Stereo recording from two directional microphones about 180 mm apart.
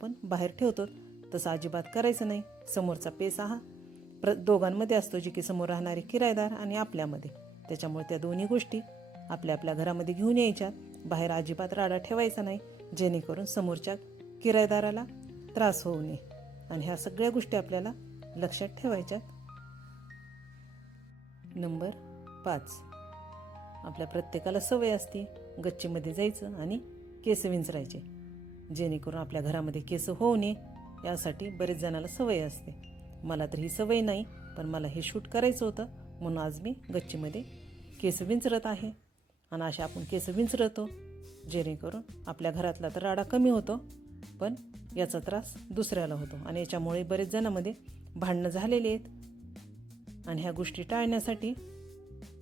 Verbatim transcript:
आपण बाहेर ठेवतो तसं अजिबात करायचं नाही. समोरचा पेसा हा प्र दोघांमध्ये असतो, जे की समोर राहणारे किरायदार आणि आपल्यामध्ये. त्याच्यामुळे त्या दोन्ही गोष्टी आपल्या आपल्या घरामध्ये घेऊन यायच्यात. बाहेर अजिबात राडा ठेवायचा नाही, जेणेकरून समोरच्या किरायदाराला त्रास होऊ नये. आणि ह्या सगळ्या गोष्टी आपल्याला लक्षात ठेवायच्यात. नंबर पाच, आपल्या प्रत्येकाला सवय असते गच्चीमध्ये जायचं आणि केस विंचरायचे, जेणेकरून आपल्या घरामध्ये केस होऊ नये यासाठी बरेच जणाला सवय असते. मला तर ही सवय नाही, पण मला हे शूट करायचं होतं म्हणून आज मी गच्चीमध्ये केस विंचरत आहे. आणि अशा आपण केस विंचरतो, जेणेकरून आपल्या घरातला तर राडा कमी होतो, पण याचा त्रास दुसऱ्याला होतो. आणि याच्यामुळे बरेच जणांमध्ये भांडणं झालेली आहेत. आणि ह्या गोष्टी टाळण्यासाठी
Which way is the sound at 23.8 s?
15° right (ahead or behind).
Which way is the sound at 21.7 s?
20° right (ahead or behind).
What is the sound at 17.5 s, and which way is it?
Speech, 20° right (ahead or behind).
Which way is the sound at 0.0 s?
15° right (ahead or behind).